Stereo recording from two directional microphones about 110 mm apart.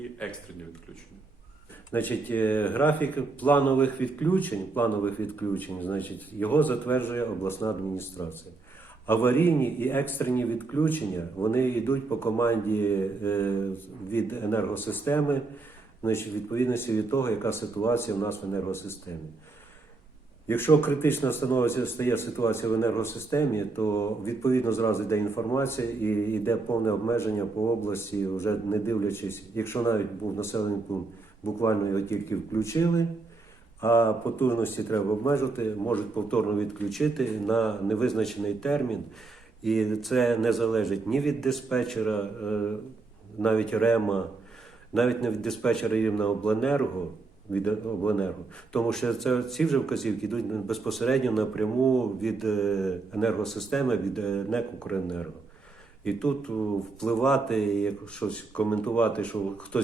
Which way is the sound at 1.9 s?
15° left (ahead or behind).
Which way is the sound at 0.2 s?
10° left (ahead or behind).